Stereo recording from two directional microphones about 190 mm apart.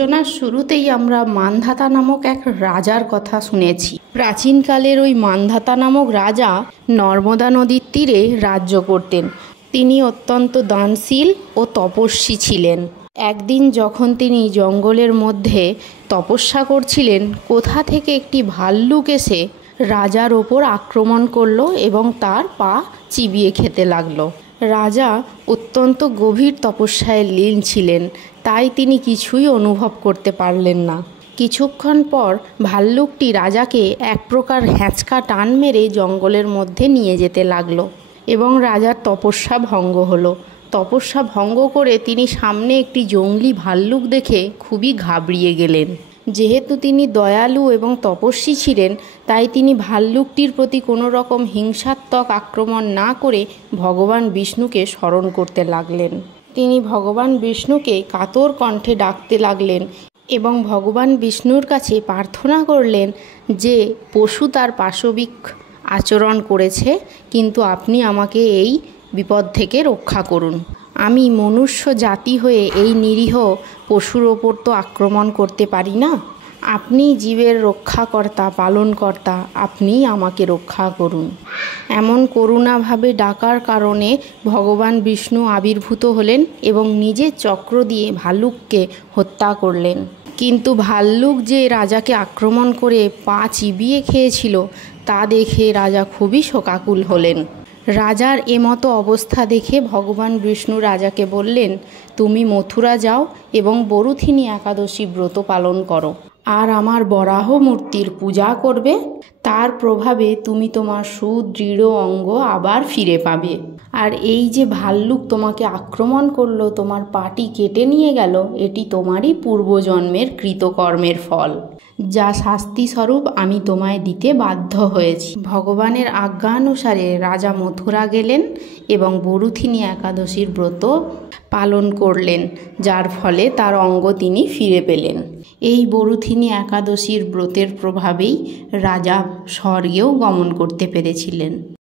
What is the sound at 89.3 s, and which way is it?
Speech, 30° right (ahead or behind).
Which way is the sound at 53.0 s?
40° right (ahead or behind).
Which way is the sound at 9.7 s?
45° right (ahead or behind).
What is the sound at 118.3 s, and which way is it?
A woman's voice, 30° right (ahead or behind).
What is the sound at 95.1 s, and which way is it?
A woman's voice, 45° right (ahead or behind).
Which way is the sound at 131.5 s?
50° right (ahead or behind).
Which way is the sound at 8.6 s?
30° right (ahead or behind).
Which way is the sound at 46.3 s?
40° right (ahead or behind).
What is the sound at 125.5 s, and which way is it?
A woman's voice, 45° right (ahead or behind).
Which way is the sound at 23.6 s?
40° right (ahead or behind).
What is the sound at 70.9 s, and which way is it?
A woman's voice, 50° right (ahead or behind).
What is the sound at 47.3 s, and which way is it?
A woman's voice, 40° right (ahead or behind).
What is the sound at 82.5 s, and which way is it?
Speech, 45° right (ahead or behind).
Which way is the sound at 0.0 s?
40° right (ahead or behind).